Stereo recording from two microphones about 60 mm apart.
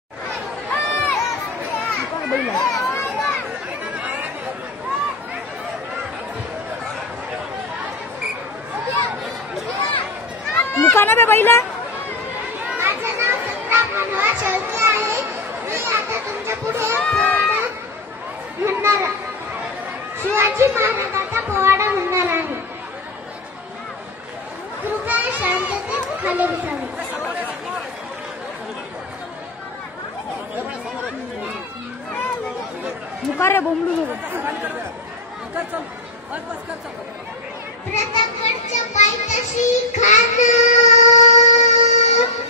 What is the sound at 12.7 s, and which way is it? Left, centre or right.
Children playing, right.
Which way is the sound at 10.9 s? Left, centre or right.
Left.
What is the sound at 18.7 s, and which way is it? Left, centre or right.
Chatter, right.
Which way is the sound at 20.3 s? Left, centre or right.
Right.